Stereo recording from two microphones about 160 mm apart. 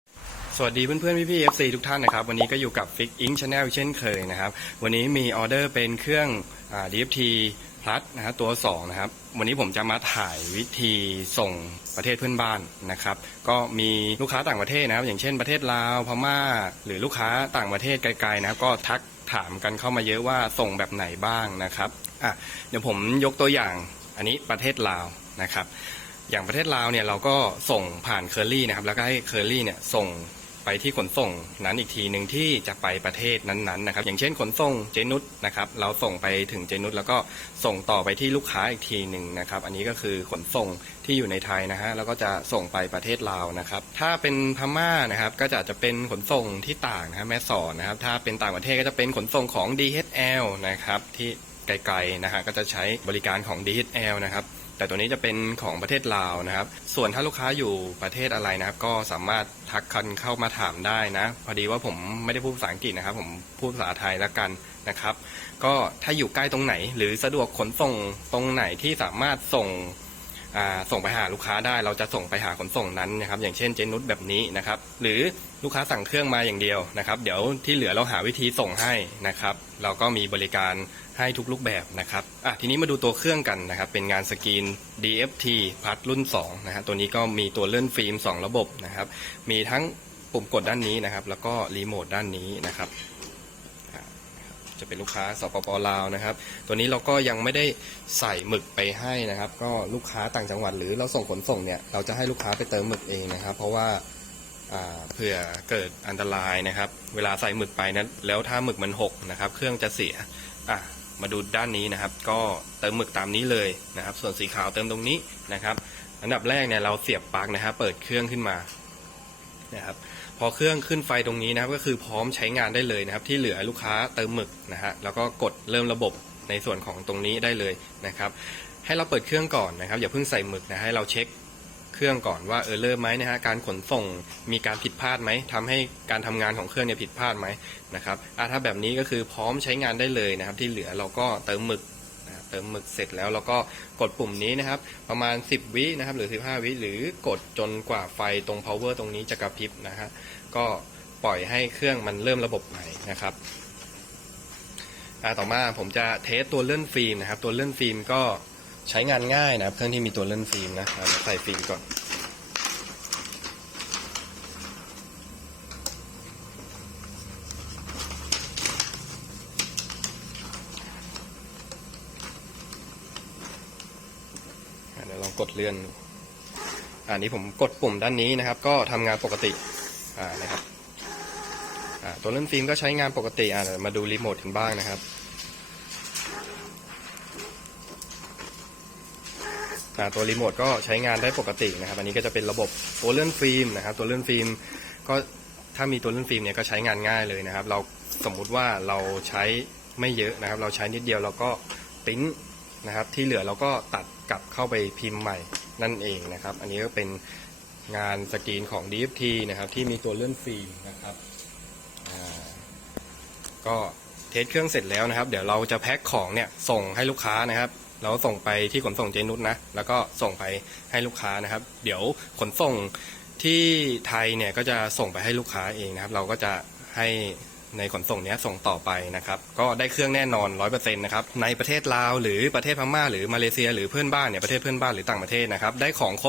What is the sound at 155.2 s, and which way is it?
A man's voice, 10° right (ahead or behind).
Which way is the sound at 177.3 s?
5° right (ahead or behind).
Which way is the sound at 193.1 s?
15° right (ahead or behind).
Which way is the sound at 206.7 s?
15° right (ahead or behind).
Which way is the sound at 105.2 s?
Centre (ahead or behind).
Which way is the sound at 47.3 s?
10° right (ahead or behind).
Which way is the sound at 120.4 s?
Centre (ahead or behind).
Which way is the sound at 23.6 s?
5° right (ahead or behind).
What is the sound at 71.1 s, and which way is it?
Speech, 5° right (ahead or behind).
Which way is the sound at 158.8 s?
30° right (ahead or behind).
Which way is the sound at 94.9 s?
Centre (ahead or behind).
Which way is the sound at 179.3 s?
20° right (ahead or behind).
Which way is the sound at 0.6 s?
5° right (ahead or behind).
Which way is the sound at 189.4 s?
Centre (ahead or behind).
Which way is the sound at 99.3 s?
15° left (ahead or behind).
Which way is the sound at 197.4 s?
Centre (ahead or behind).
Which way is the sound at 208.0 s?
Centre (ahead or behind).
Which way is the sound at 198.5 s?
20° right (ahead or behind).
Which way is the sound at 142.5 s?
Centre (ahead or behind).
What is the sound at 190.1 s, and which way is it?
Speech, centre (ahead or behind).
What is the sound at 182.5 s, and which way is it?
A man's voice, 15° right (ahead or behind).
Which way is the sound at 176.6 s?
15° right (ahead or behind).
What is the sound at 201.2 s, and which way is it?
Speech, centre (ahead or behind).